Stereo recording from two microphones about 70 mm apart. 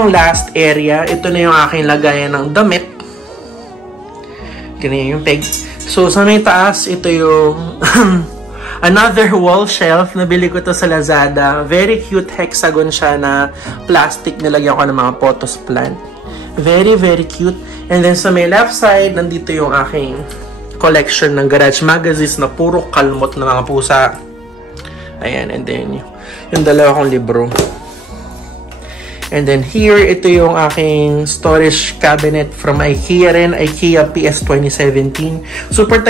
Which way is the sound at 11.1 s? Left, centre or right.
Left.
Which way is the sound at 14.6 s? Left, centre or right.
Right.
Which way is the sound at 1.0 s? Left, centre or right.
Centre.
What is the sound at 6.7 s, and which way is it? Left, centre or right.
Speech, centre.